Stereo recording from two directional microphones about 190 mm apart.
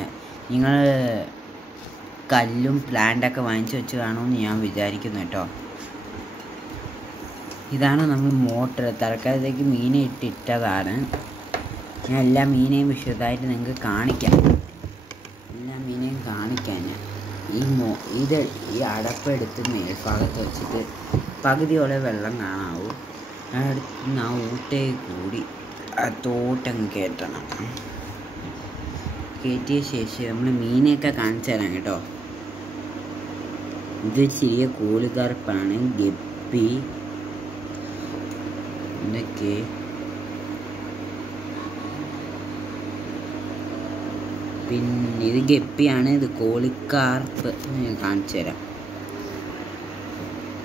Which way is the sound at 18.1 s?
15° left (ahead or behind).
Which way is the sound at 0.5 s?
Centre (ahead or behind).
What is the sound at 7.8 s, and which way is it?
Speech, centre (ahead or behind).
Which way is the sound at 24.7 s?
5° left (ahead or behind).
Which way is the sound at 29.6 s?
Centre (ahead or behind).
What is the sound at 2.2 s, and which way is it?
Speech, centre (ahead or behind).